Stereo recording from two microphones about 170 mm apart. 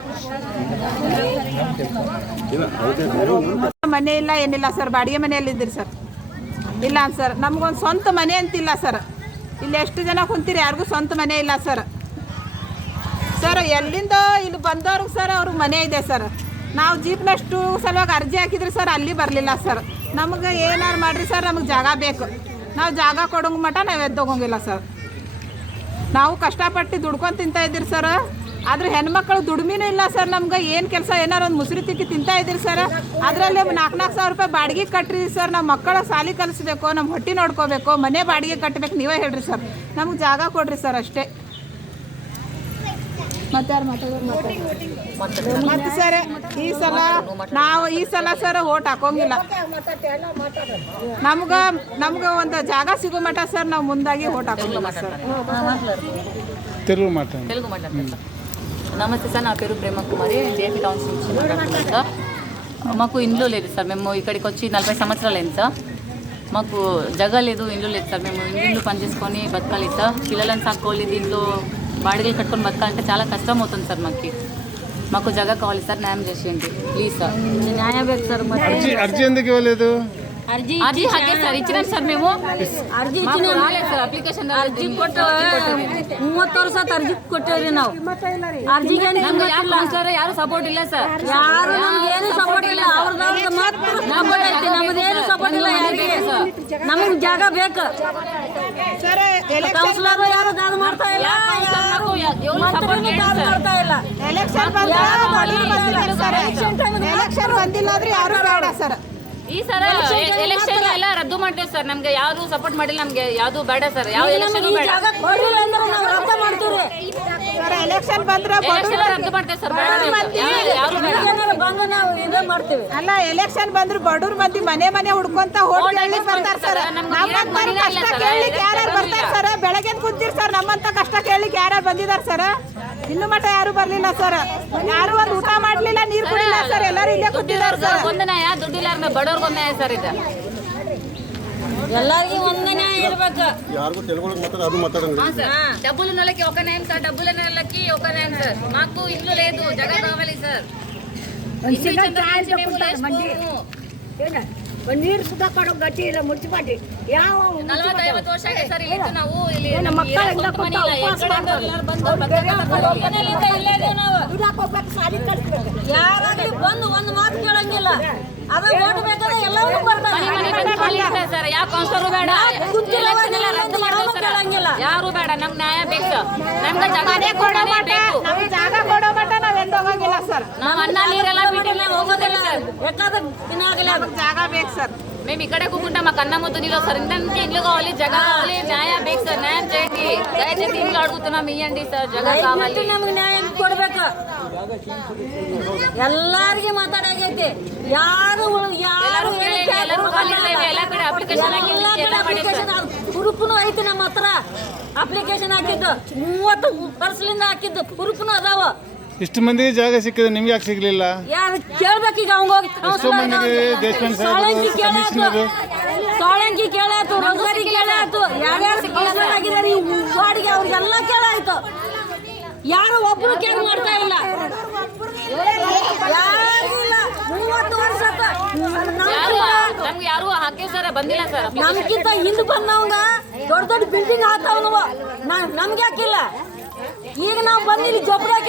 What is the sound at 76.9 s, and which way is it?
A woman's voice, 25° right (ahead or behind).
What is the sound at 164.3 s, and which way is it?
Speech, 35° right (ahead or behind).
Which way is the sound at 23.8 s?
5° right (ahead or behind).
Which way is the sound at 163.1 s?
30° left (ahead or behind).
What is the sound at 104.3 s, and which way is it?
Speech, 15° right (ahead or behind).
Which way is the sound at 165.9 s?
20° left (ahead or behind).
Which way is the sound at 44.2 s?
45° right (ahead or behind).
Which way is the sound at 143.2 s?
40° left (ahead or behind).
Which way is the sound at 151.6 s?
55° left (ahead or behind).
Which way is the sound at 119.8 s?
15° left (ahead or behind).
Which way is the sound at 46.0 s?
45° right (ahead or behind).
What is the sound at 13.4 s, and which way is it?
A woman's voice, 5° right (ahead or behind).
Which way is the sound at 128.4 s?
15° right (ahead or behind).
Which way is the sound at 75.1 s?
15° right (ahead or behind).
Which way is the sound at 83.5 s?
20° right (ahead or behind).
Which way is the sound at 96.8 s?
10° left (ahead or behind).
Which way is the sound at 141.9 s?
20° left (ahead or behind).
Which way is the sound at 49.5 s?
80° right.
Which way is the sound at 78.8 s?
5° right (ahead or behind).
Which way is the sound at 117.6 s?
15° right (ahead or behind).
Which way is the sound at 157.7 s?
75° left (ahead or behind).